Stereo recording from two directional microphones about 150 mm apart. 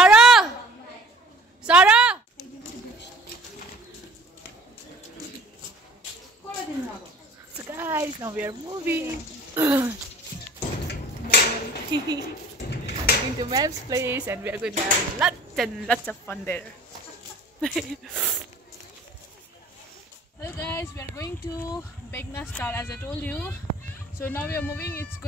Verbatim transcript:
Sara! Sara! So guys, now we are moving. Going to Mav's place and we are going to have lots and lots of fun there. Hello guys, we are going to Begna Star as I told you. So now we are moving. It's going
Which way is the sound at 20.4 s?
15° left (ahead or behind).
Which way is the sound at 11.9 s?
30° right (ahead or behind).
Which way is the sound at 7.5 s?
15° right (ahead or behind).